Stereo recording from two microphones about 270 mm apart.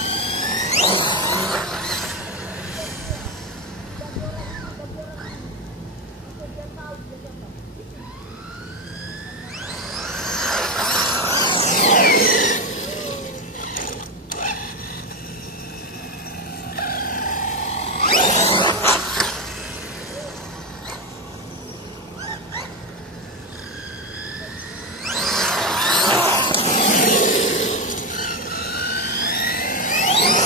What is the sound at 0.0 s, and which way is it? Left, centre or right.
Alarm, left.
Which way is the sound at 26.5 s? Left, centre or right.
Left.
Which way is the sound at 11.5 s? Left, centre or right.
Left.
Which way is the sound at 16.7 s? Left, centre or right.
Left.